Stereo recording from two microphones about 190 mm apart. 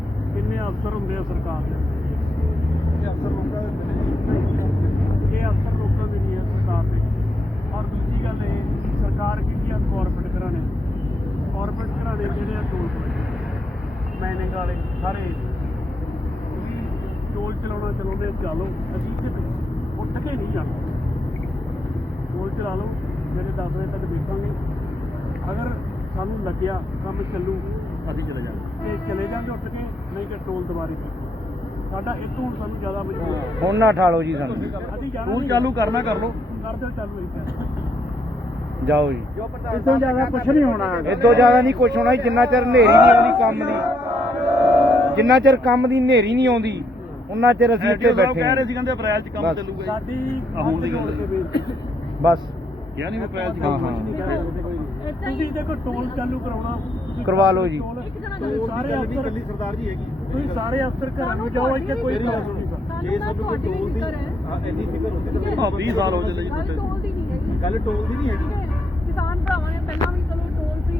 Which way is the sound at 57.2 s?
70° right (ahead or behind).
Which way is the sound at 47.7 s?
65° right (ahead or behind).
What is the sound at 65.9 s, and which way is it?
Speech, 20° right (ahead or behind).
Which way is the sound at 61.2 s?
15° left (ahead or behind).